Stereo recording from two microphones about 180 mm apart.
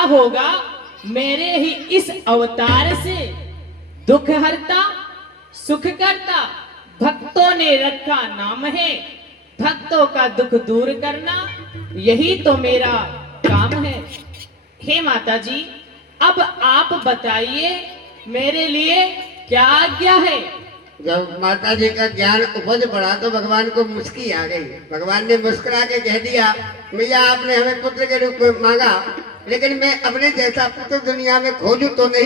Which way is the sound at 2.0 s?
30° right (ahead or behind).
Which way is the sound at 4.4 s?
65° right (ahead or behind).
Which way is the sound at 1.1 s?
30° right (ahead or behind).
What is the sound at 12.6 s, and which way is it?
Speech, 35° right (ahead or behind).